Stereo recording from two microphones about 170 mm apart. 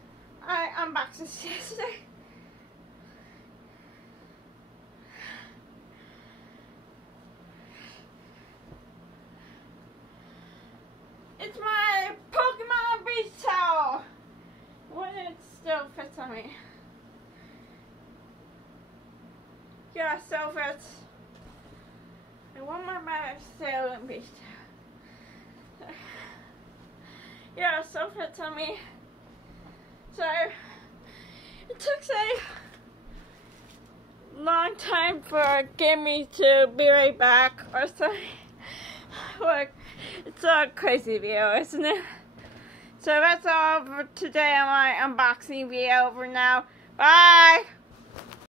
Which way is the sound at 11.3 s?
10° left (ahead or behind).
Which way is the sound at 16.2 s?
10° left (ahead or behind).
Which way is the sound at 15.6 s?
5° left (ahead or behind).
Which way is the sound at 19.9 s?
10° left (ahead or behind).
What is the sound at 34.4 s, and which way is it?
A woman's voice, 5° right (ahead or behind).